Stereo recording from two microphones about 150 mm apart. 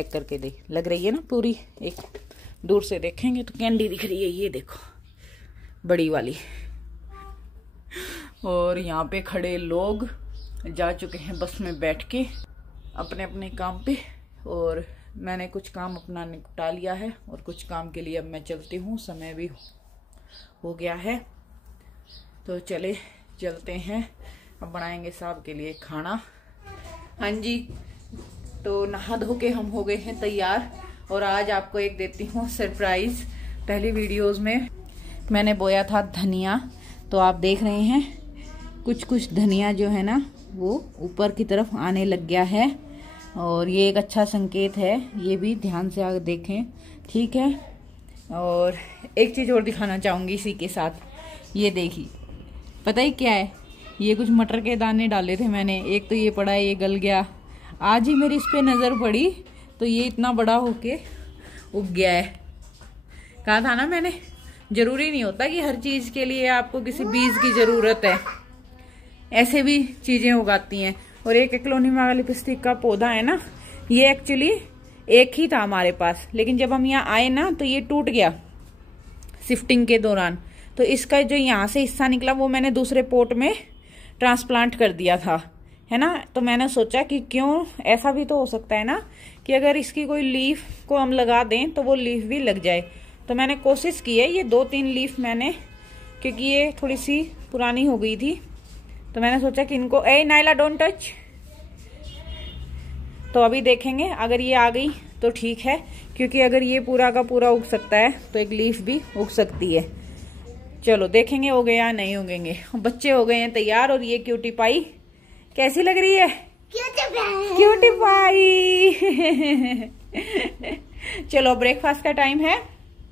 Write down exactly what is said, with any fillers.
Check करके देख, लग रही है ना पूरी, एक दूर से देखेंगे तो कैंडी दिख रही है, ये देखो बड़ी वाली। और यहाँ पे खड़े लोग जा चुके हैं बस में बैठ के अपने अपने काम पे, और मैंने कुछ काम अपना निपटा लिया है और कुछ काम के लिए अब मैं चलती हूँ, समय भी हो गया है। तो चले चलते हैं, अब बनाएंगे साहब के लिए खाना। हाँ जी, तो नहा धो के हम हो गए हैं तैयार, और आज आपको एक देती हूँ सरप्राइज। पहली वीडियोस में मैंने बोया था धनिया, तो आप देख रहे हैं कुछ कुछ धनिया जो है ना वो ऊपर की तरफ आने लग गया है, और ये एक अच्छा संकेत है, ये भी ध्यान से आगे देखें, ठीक है। और एक चीज़ और दिखाना चाहूँगी इसी के साथ, ये देखिए, पता ही क्या है, ये कुछ मटर के दाने डाले थे मैंने, एक तो ये पड़ा है, ये गल गया, आज ही मेरी इस पे नज़र पड़ी तो ये इतना बड़ा होके उग गया है। कहा था ना मैंने, ज़रूरी नहीं होता कि हर चीज़ के लिए आपको किसी बीज की ज़रूरत है, ऐसे भी चीज़ें उगाती हैं। और एक एक्लोनिमा लिपस्टिक का पौधा है ना, ये एक्चुअली एक ही था हमारे पास, लेकिन जब हम यहाँ आए ना तो ये टूट गया शिफ्टिंग के दौरान, तो इसका जो यहाँ से हिस्सा निकला वो मैंने दूसरे पोट में ट्रांसप्लांट कर दिया था, है ना। तो मैंने सोचा कि क्यों, ऐसा भी तो हो सकता है ना कि अगर इसकी कोई लीफ को हम लगा दें तो वो लीफ भी लग जाए। तो मैंने कोशिश की है, ये दो तीन लीफ मैंने, क्योंकि ये थोड़ी सी पुरानी हो गई थी, तो मैंने सोचा कि इनको, ए नाइला डोंट टच। तो अभी देखेंगे अगर ये आ गई तो ठीक है, क्योंकि अगर ये पूरा का पूरा उग सकता है तो एक लीफ भी उग सकती है। चलो देखेंगे हो गए या नहीं उगेंगे। बच्चे हो गए हैं तैयार, और ये क्यूटी पाई कैसी लग रही है? Cutie pie. चलो ब्रेकफास्ट का टाइम है,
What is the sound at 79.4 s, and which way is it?
A woman's voice, centre (ahead or behind).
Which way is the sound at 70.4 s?
25° left (ahead or behind).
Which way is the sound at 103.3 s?
10° left (ahead or behind).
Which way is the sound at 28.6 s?
10° left (ahead or behind).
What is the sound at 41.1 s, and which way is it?
A woman's voice, centre (ahead or behind).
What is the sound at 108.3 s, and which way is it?
A woman's voice, 25° left (ahead or behind).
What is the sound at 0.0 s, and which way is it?
Speech, 15° left (ahead or behind).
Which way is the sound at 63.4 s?
5° right (ahead or behind).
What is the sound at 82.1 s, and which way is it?
A woman's voice, centre (ahead or behind).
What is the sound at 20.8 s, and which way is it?
Speech, centre (ahead or behind).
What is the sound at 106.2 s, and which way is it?
A woman's voice, 15° left (ahead or behind).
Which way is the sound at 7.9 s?
Centre (ahead or behind).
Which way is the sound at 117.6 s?
20° left (ahead or behind).